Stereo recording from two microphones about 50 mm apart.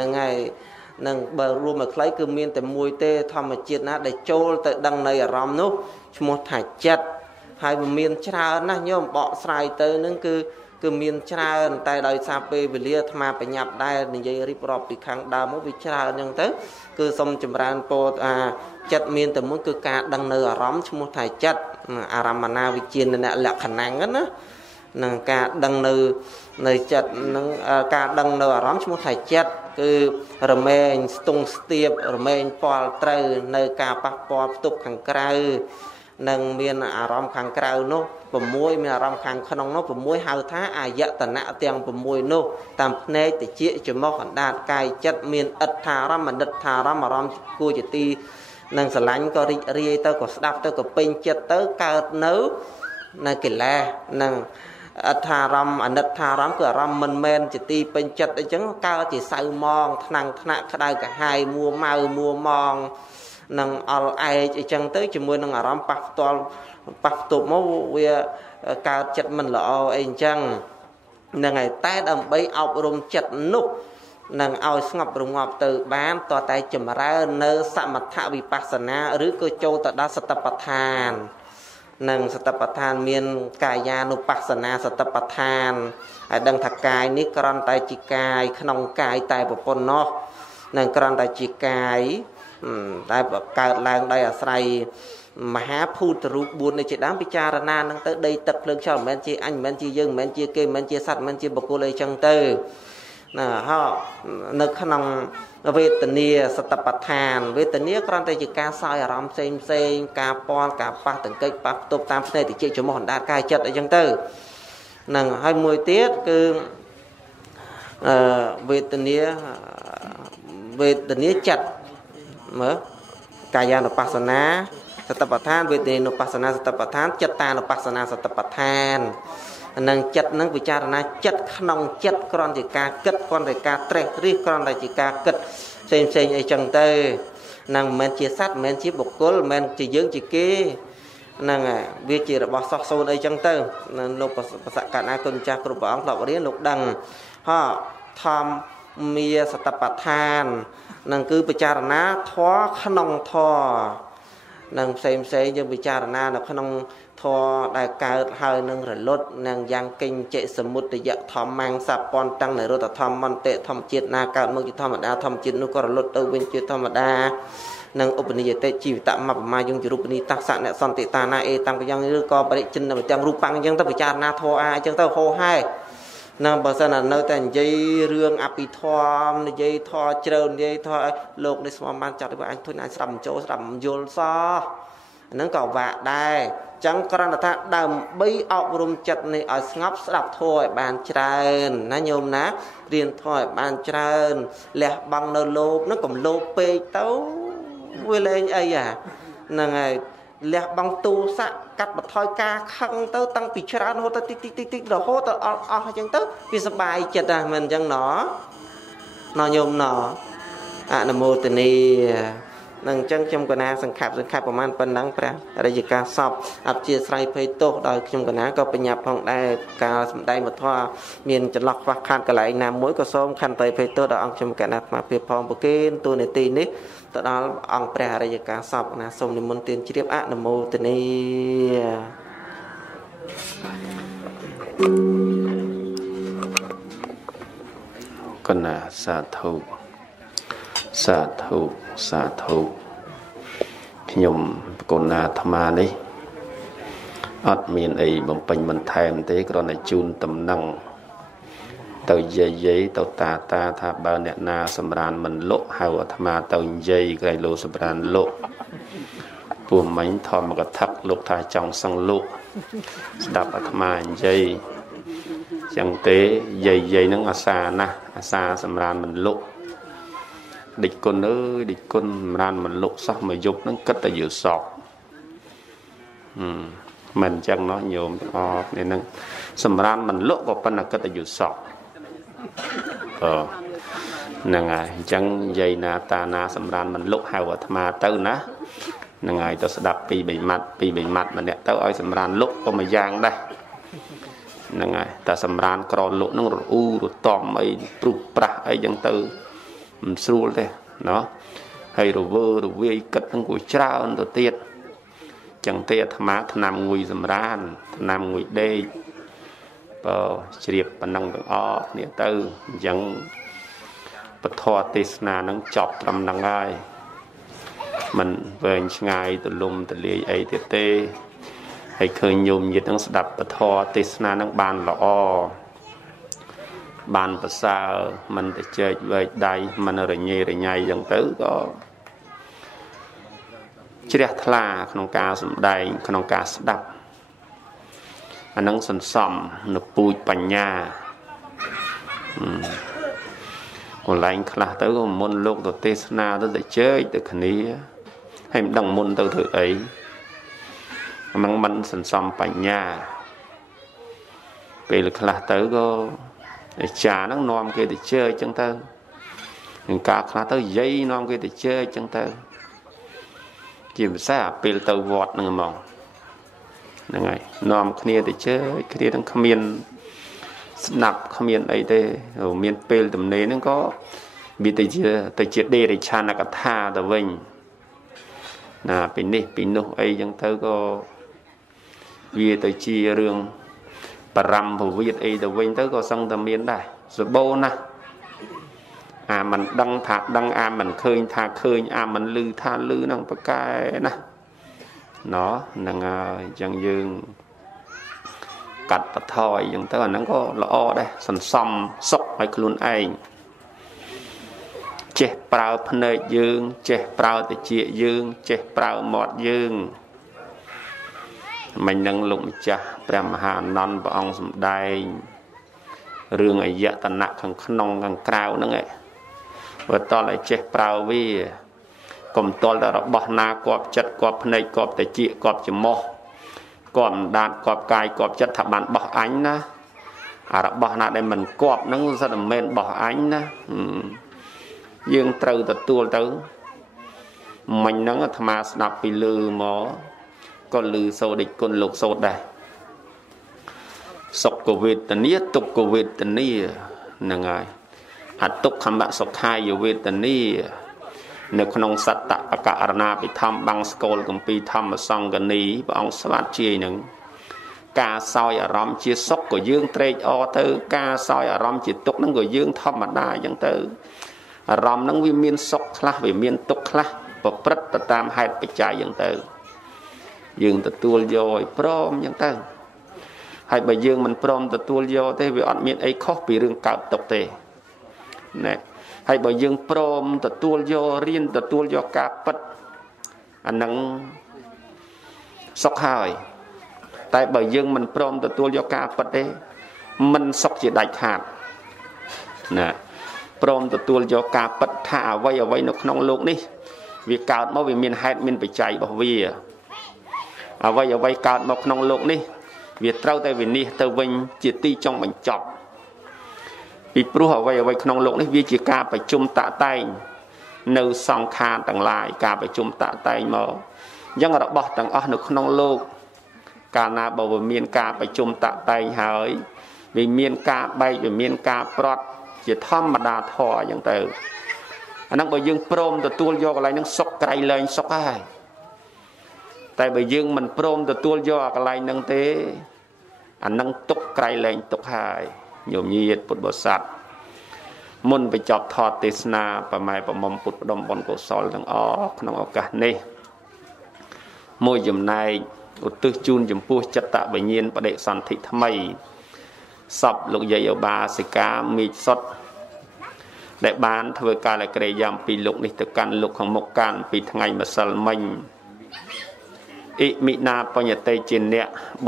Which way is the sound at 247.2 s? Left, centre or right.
Centre.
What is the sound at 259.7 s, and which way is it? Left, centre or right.
Speech, centre.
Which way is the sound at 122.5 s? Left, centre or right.
Centre.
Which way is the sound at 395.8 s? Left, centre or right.
Centre.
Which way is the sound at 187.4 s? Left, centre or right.
Centre.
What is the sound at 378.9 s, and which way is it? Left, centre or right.
A man's voice, centre.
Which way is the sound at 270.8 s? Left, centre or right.
Centre.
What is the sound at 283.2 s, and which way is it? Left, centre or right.
Speech, centre.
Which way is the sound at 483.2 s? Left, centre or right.
Centre.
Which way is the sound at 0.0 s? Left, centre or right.
Centre.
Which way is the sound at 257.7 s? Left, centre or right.
Centre.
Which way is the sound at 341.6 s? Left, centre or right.
Right.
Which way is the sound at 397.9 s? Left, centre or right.
Right.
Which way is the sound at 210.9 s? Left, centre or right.
Centre.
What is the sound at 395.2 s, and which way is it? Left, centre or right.
Speech, right.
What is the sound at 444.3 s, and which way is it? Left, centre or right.
A man's voice, centre.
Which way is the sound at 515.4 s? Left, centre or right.
Centre.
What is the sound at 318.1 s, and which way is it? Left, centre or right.
Speech, centre.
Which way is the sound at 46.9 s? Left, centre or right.
Centre.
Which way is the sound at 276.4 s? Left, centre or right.
Centre.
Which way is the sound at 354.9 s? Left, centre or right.
Centre.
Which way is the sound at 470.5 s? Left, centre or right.
Centre.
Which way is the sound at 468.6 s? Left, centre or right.
Centre.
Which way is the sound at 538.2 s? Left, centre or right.
Centre.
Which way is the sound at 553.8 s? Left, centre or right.
Centre.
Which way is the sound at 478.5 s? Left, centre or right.
Left.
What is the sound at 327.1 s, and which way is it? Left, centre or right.
Speech, centre.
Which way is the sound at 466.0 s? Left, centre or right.
Centre.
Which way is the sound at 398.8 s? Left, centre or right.
Centre.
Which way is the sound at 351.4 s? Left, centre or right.
Centre.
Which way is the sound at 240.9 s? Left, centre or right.
Centre.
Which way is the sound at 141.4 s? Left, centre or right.
Centre.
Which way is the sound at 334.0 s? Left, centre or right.
Centre.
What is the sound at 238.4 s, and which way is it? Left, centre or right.
Speech, centre.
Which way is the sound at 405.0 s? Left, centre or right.
Centre.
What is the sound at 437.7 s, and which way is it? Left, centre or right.
A man's voice, centre.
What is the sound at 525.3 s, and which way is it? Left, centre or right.
Speech, centre.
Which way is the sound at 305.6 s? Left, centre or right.
Centre.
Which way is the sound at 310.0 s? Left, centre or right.
Centre.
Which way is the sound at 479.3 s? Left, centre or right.
Centre.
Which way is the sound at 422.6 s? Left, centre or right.
Centre.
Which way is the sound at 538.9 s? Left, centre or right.
Centre.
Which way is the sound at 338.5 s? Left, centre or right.
Centre.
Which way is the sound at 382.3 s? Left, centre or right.
Centre.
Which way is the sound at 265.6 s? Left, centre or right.
Centre.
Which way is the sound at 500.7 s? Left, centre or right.
Centre.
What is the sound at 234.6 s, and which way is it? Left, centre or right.
Music, centre.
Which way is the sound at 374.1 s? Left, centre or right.
Centre.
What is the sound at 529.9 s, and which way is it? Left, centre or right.
A man's voice, centre.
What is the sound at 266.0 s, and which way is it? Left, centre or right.
Speech, centre.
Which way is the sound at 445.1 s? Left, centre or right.
Centre.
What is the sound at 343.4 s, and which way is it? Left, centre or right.
Speech, centre.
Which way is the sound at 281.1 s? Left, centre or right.
Centre.